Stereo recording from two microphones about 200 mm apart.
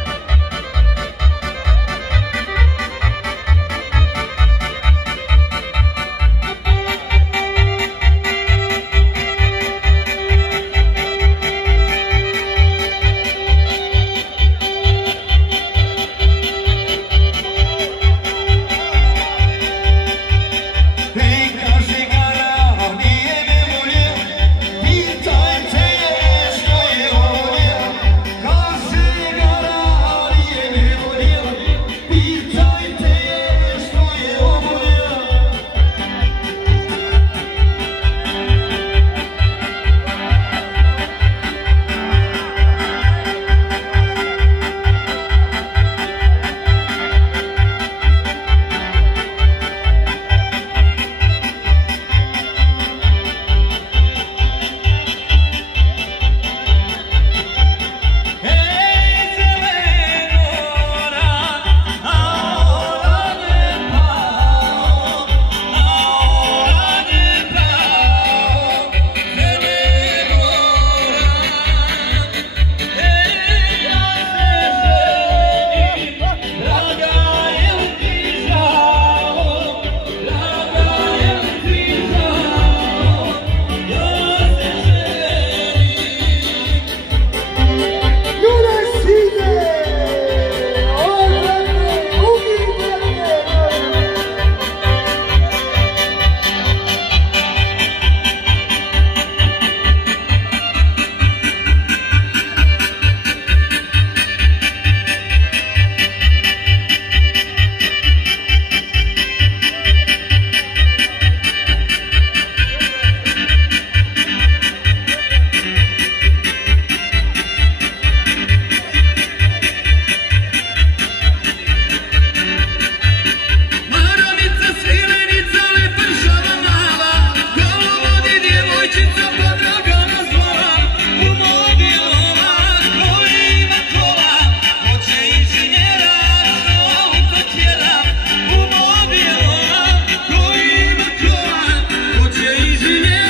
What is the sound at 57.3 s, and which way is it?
Music, 25° left (ahead or behind).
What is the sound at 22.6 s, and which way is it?
Music, 15° left (ahead or behind).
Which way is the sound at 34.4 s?
25° left (ahead or behind).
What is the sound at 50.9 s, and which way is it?
Music, 15° left (ahead or behind).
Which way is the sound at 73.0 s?
55° right (ahead or behind).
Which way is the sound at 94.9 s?
15° left (ahead or behind).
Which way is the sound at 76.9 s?
45° right (ahead or behind).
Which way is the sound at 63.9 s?
30° right (ahead or behind).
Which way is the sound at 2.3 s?
Centre (ahead or behind).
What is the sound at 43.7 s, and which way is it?
Music, 5° right (ahead or behind).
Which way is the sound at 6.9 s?
5° left (ahead or behind).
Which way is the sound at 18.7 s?
20° left (ahead or behind).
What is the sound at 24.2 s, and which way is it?
Music, 20° left (ahead or behind).